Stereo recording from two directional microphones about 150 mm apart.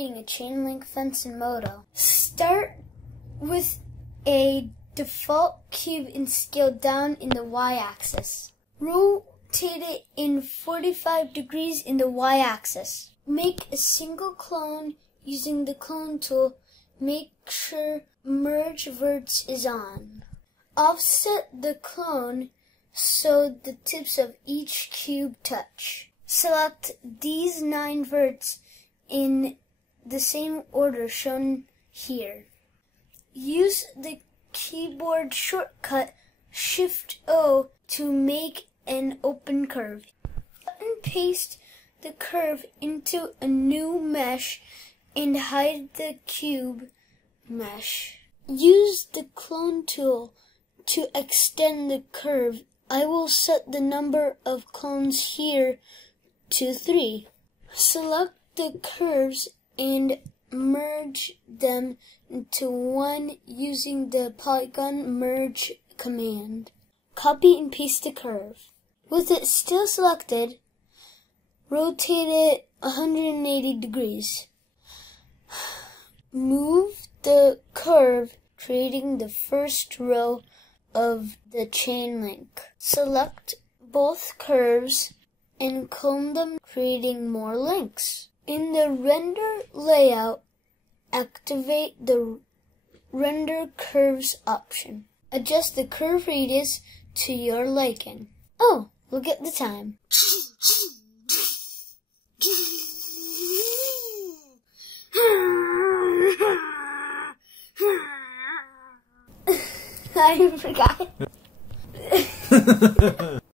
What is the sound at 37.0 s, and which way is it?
Speech, 25° left (ahead or behind).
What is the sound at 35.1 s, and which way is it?
Speech, 10° left (ahead or behind).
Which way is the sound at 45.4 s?
10° left (ahead or behind).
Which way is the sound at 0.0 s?
30° left (ahead or behind).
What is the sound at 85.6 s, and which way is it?
Speech, 30° left (ahead or behind).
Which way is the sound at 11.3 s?
15° left (ahead or behind).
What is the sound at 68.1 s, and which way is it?
A woman's voice, 40° left (ahead or behind).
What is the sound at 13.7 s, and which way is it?
Speech, 35° left (ahead or behind).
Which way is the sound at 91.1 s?
25° left (ahead or behind).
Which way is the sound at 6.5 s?
25° left (ahead or behind).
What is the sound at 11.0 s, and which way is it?
A woman's voice, centre (ahead or behind).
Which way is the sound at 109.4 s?
30° left (ahead or behind).